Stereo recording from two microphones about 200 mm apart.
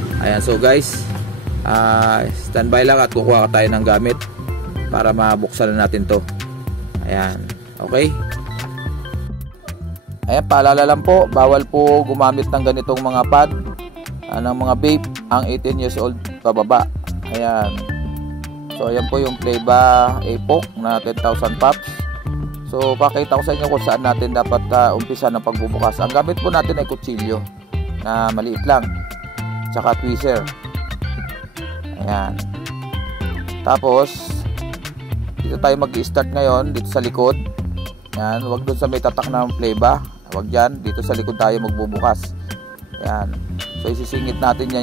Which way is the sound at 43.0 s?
Centre (ahead or behind).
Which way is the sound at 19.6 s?
25° right (ahead or behind).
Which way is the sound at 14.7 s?
20° right (ahead or behind).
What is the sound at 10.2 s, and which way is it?
Music, 25° right (ahead or behind).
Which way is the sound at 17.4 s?
20° right (ahead or behind).